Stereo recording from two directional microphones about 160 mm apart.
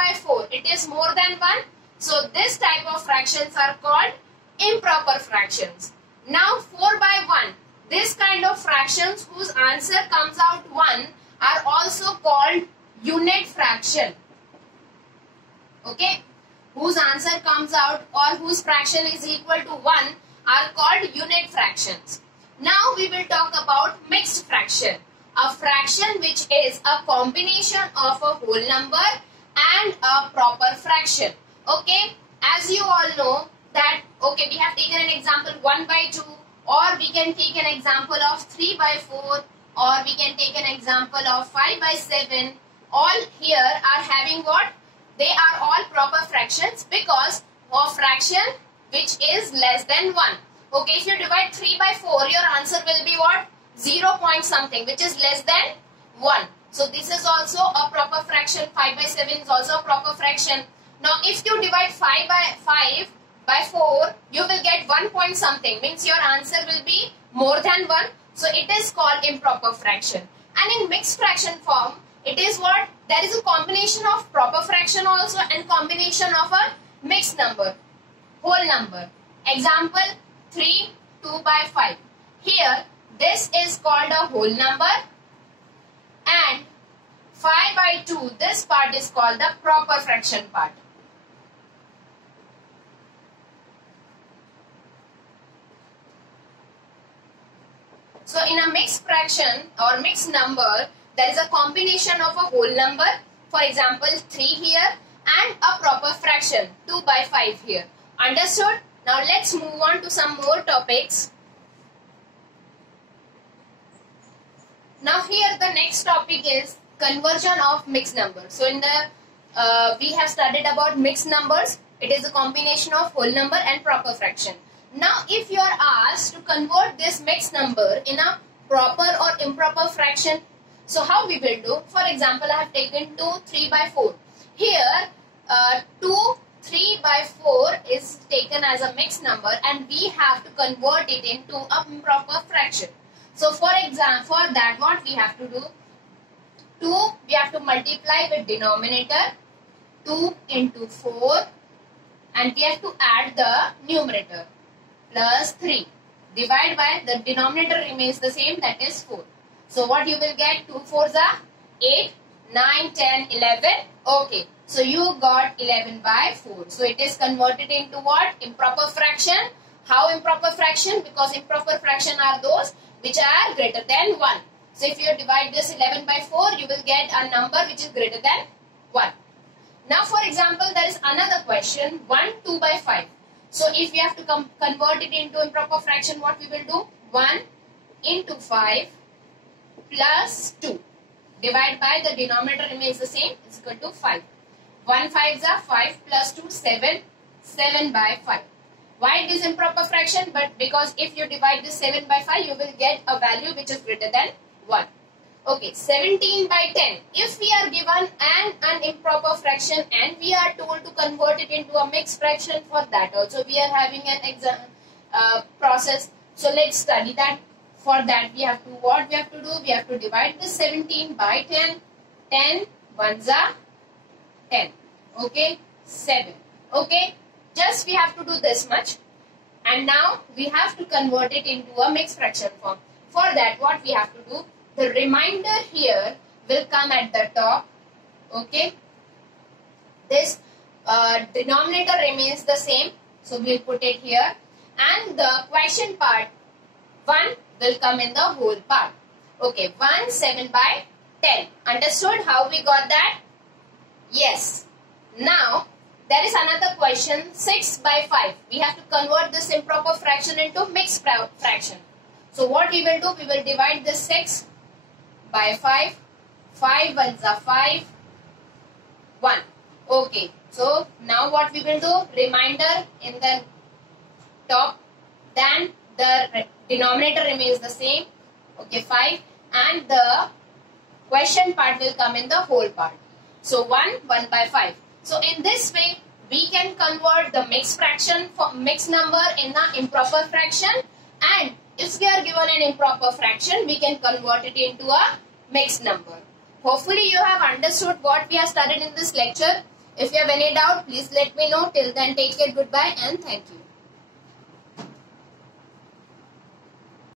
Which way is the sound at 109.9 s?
25° right (ahead or behind).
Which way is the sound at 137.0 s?
25° right (ahead or behind).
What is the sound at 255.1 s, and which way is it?
A woman's voice, 20° right (ahead or behind).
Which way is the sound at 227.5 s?
20° right (ahead or behind).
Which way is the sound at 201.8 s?
20° right (ahead or behind).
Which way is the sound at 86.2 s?
15° right (ahead or behind).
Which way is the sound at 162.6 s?
15° right (ahead or behind).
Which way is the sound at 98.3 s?
15° right (ahead or behind).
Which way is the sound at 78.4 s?
20° right (ahead or behind).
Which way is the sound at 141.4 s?
25° right (ahead or behind).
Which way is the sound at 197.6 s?
20° right (ahead or behind).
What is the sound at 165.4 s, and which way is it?
A woman's voice, 15° right (ahead or behind).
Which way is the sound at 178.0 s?
15° right (ahead or behind).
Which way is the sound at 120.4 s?
15° right (ahead or behind).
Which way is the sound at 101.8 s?
20° right (ahead or behind).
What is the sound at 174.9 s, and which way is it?
A woman's voice, 20° right (ahead or behind).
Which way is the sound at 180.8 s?
25° right (ahead or behind).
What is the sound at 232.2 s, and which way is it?
A woman's voice, 20° right (ahead or behind).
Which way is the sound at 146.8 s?
20° right (ahead or behind).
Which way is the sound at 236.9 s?
20° right (ahead or behind).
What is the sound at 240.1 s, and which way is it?
A woman's voice, 15° right (ahead or behind).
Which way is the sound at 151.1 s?
20° right (ahead or behind).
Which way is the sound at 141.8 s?
25° right (ahead or behind).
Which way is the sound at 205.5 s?
20° right (ahead or behind).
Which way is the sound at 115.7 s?
15° right (ahead or behind).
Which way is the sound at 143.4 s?
20° right (ahead or behind).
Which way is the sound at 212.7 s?
20° right (ahead or behind).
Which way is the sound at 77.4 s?
5° right (ahead or behind).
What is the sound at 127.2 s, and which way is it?
A woman's voice, 20° right (ahead or behind).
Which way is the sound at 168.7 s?
30° right (ahead or behind).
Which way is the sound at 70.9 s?
15° right (ahead or behind).